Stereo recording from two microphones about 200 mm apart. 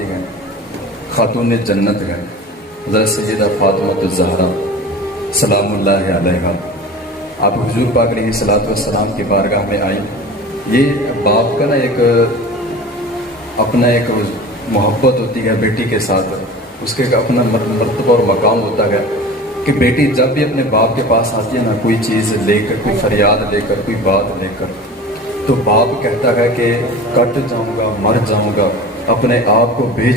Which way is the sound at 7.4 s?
50° left (ahead or behind).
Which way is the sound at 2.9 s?
50° left (ahead or behind).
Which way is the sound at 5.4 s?
50° left (ahead or behind).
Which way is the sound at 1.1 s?
50° left (ahead or behind).